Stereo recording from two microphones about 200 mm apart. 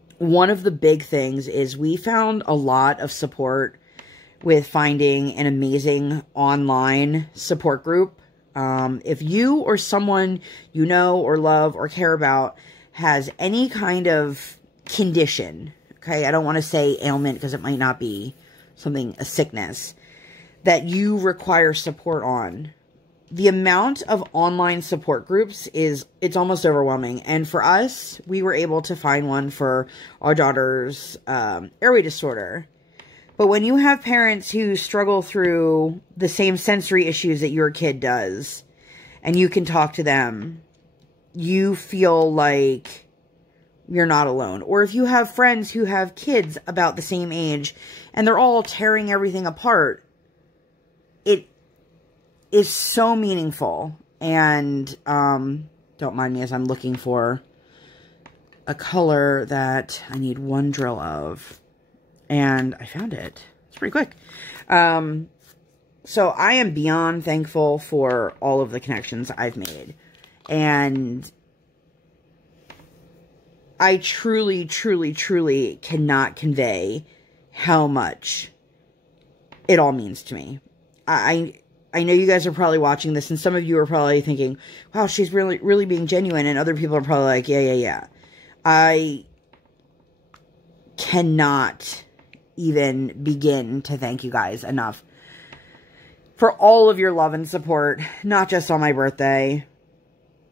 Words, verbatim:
one of the big things is we found a lot of support with finding an amazing online support group. Um, if you or someone you know or love or care about has any kind of condition, okay, I don't want to say ailment because it might not be something, a sickness, that you require support on, the amount of online support groups is, it's almost overwhelming. And for us, we were able to find one for our daughter's um, airway disorder. But when you have parents who struggle through the same sensory issues that your kid does, and you can talk to them, you feel like you're not alone. Or if you have friends who have kids about the same age, and they're all tearing everything apart, it is so meaningful. And um, don't mind me as I'm looking for a color that I need one drill of. And I found it. It's pretty quick. Um, so I am beyond thankful for all of the connections I've made. And I truly, truly, truly cannot convey how much it all means to me. I I know you guys are probably watching this, and some of you are probably thinking, wow, she's really, really being genuine. And other people are probably like, yeah, yeah, yeah. I cannot even begin to thank you guys enough for all of your love and support, not just on my birthday,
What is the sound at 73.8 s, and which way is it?
Speech, 20° left (ahead or behind).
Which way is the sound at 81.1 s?
20° left (ahead or behind).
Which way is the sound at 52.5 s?
10° left (ahead or behind).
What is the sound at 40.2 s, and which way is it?
Speech, 15° left (ahead or behind).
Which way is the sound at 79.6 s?
20° left (ahead or behind).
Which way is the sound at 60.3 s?
15° left (ahead or behind).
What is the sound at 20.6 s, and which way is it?
Speech, 15° left (ahead or behind).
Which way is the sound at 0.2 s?
15° left (ahead or behind).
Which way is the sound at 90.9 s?
15° left (ahead or behind).